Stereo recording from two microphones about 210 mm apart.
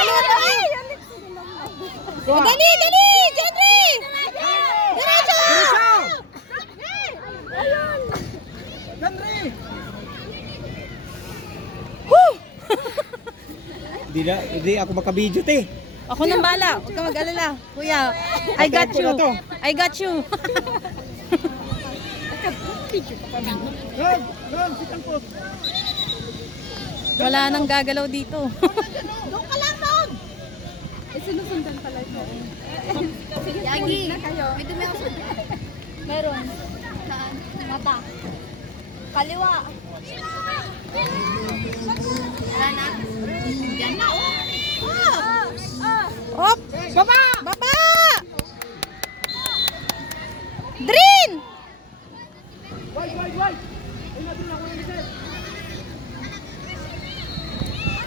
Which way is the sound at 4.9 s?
15° right (ahead or behind).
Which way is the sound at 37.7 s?
35° left (ahead or behind).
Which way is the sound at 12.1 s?
Centre (ahead or behind).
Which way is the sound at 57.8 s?
30° left (ahead or behind).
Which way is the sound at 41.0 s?
55° right (ahead or behind).